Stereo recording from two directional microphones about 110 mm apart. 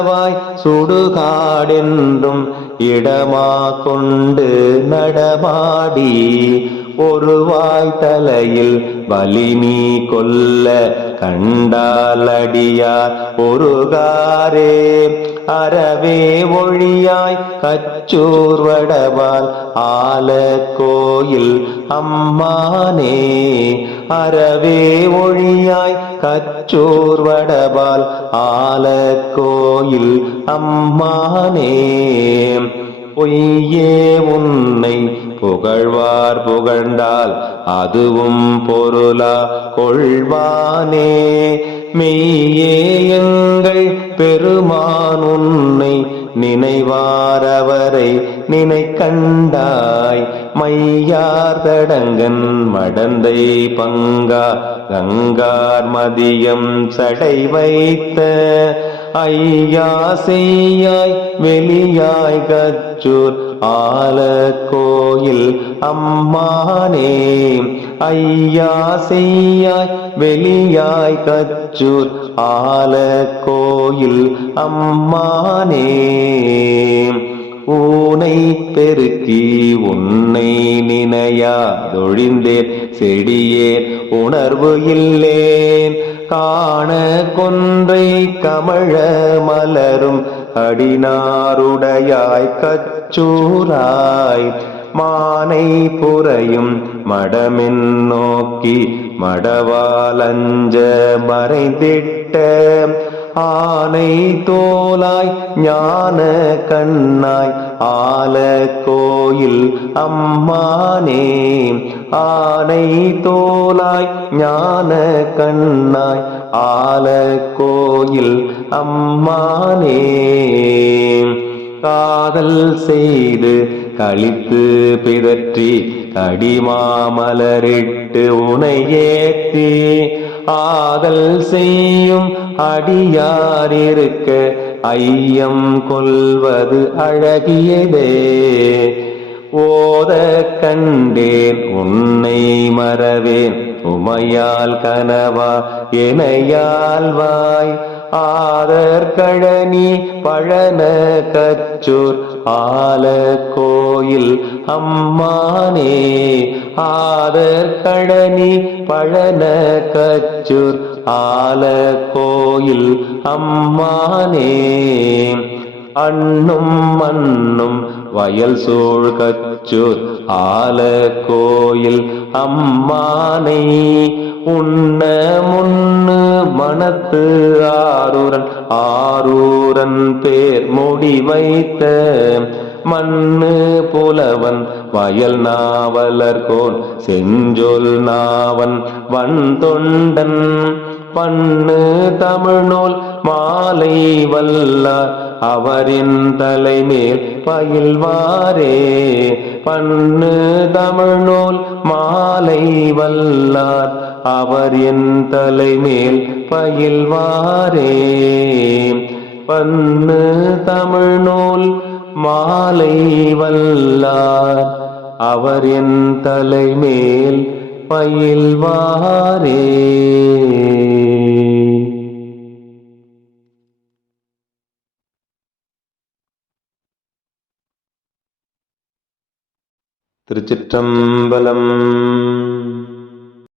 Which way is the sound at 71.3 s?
40° left (ahead or behind).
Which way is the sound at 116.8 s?
30° left (ahead or behind).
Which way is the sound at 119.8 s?
25° left (ahead or behind).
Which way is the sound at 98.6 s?
30° left (ahead or behind).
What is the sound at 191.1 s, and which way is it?
Mantra, 35° left (ahead or behind).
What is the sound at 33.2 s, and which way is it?
Mantra, 50° left (ahead or behind).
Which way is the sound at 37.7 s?
50° left (ahead or behind).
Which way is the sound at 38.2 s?
30° left (ahead or behind).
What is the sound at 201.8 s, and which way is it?
Mantra, 25° left (ahead or behind).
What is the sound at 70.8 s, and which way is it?
Mantra, 20° left (ahead or behind).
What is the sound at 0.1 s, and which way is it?
Mantra, 35° left (ahead or behind).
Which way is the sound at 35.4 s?
45° left (ahead or behind).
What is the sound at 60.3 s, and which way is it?
Mantra, 45° left (ahead or behind).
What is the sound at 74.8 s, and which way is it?
Mantra, 25° left (ahead or behind).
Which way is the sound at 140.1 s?
25° left (ahead or behind).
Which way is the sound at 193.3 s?
30° left (ahead or behind).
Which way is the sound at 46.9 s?
35° left (ahead or behind).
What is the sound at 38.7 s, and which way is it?
Mantra, 40° left (ahead or behind).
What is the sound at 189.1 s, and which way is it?
Mantra, 20° left (ahead or behind).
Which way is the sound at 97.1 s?
30° left (ahead or behind).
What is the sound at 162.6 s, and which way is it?
Mantra, 40° left (ahead or behind).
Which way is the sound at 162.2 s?
55° left (ahead or behind).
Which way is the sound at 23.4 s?
35° left (ahead or behind).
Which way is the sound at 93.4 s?
35° left (ahead or behind).